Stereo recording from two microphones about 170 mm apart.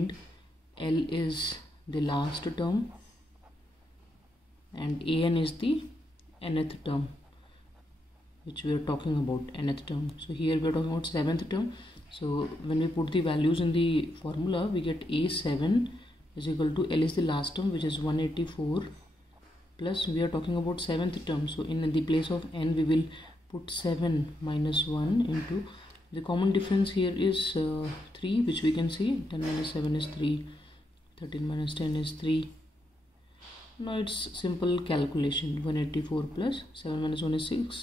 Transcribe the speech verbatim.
L is the last term and A N is the nth term, which we are talking about, nth term. So here we are talking about seventh term. So when we put the values in the formula, we get A seven is equal to L is the last term, which is one eighty-four, plus we are talking about seventh term. So in the place of n, we will put seven minus one into the common difference here is uh, three, which we can see. ten minus seven is three, thirteen minus ten is three. Now it's simple calculation. one eighty-four plus seven minus one is six.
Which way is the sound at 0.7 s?
30° left (ahead or behind).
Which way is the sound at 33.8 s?
30° left (ahead or behind).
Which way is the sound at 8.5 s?
25° left (ahead or behind).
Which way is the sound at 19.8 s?
30° left (ahead or behind).